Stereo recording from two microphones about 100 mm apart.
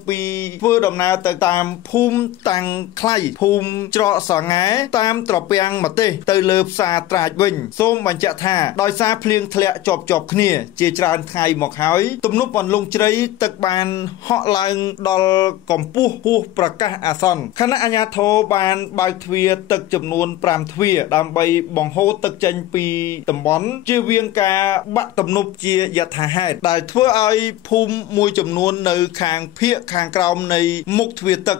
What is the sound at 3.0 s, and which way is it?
Speech, 35° left (ahead or behind).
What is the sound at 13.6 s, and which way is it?
Speech, 40° left (ahead or behind).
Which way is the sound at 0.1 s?
25° left (ahead or behind).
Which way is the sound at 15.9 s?
40° left (ahead or behind).